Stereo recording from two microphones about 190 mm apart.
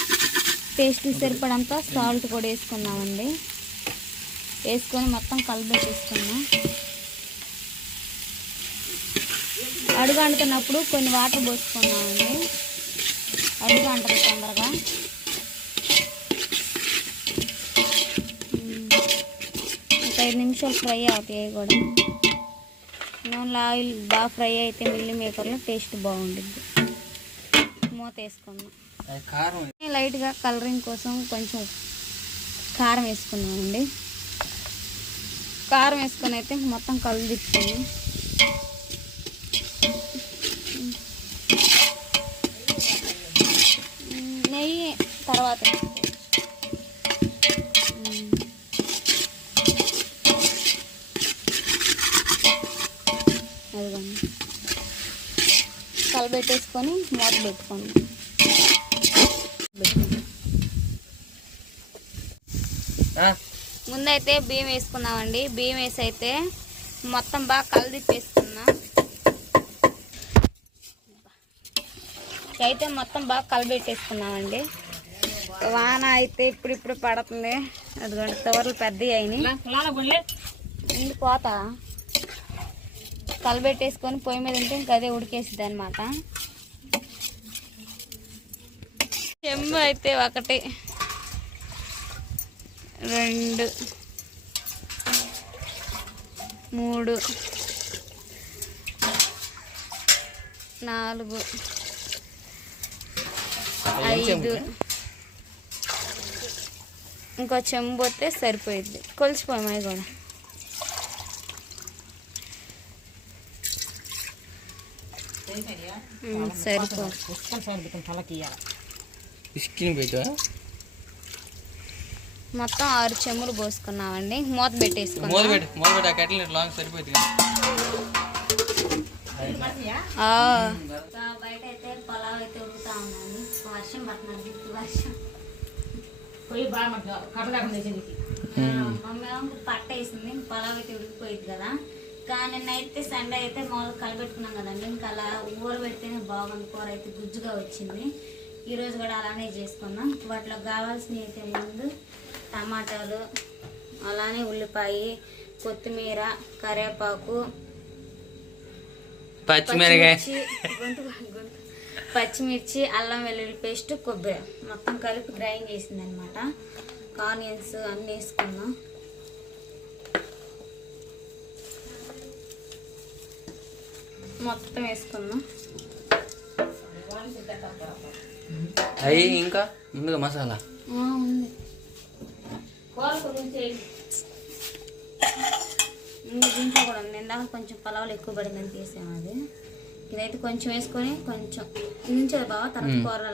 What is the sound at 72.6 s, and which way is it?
Speech, centre (ahead or behind).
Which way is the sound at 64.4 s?
Centre (ahead or behind).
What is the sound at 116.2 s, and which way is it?
Speech, centre (ahead or behind).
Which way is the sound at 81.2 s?
15° right (ahead or behind).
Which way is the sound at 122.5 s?
Centre (ahead or behind).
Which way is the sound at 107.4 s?
10° right (ahead or behind).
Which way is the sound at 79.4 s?
45° right (ahead or behind).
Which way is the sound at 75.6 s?
20° right (ahead or behind).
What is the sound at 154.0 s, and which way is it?
A woman's voice, 25° right (ahead or behind).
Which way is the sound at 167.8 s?
20° left (ahead or behind).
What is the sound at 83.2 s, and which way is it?
Speech, 5° right (ahead or behind).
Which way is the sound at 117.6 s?
35° right (ahead or behind).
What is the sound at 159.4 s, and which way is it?
A woman's voice, centre (ahead or behind).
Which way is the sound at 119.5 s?
50° right (ahead or behind).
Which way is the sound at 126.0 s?
30° right (ahead or behind).